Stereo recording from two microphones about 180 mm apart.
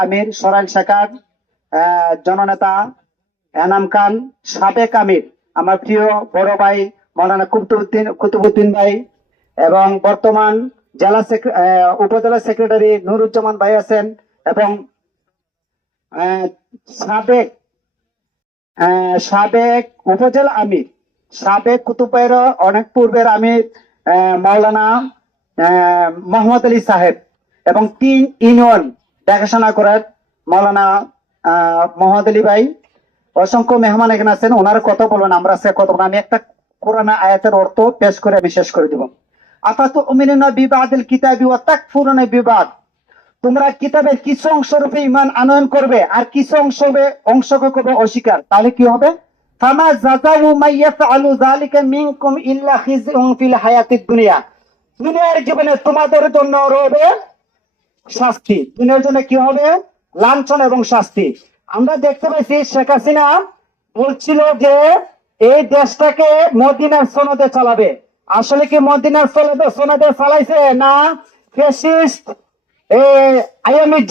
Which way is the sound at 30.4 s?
25° right (ahead or behind).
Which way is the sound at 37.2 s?
35° right (ahead or behind).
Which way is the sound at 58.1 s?
40° right (ahead or behind).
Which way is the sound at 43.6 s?
35° right (ahead or behind).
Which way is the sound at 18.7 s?
40° right (ahead or behind).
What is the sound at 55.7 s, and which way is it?
Speech, 35° right (ahead or behind).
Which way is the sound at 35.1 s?
35° right (ahead or behind).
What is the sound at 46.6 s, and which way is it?
Speech, 25° right (ahead or behind).